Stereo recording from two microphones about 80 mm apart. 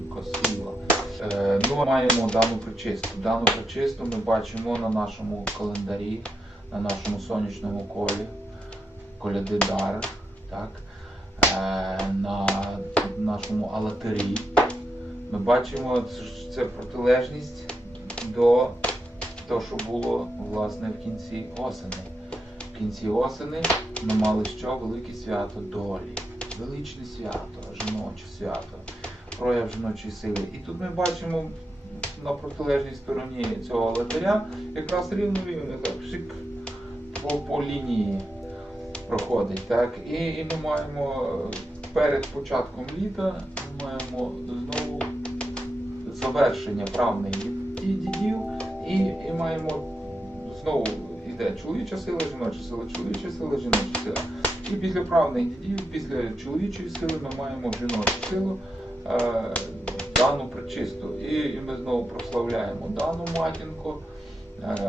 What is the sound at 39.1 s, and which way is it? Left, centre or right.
Speech, centre.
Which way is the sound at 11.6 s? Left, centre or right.
Centre.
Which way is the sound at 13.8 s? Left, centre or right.
Centre.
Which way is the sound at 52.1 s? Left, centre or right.
Centre.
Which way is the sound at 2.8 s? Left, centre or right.
Centre.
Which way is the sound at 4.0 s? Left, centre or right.
Centre.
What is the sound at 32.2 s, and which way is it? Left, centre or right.
Speech, centre.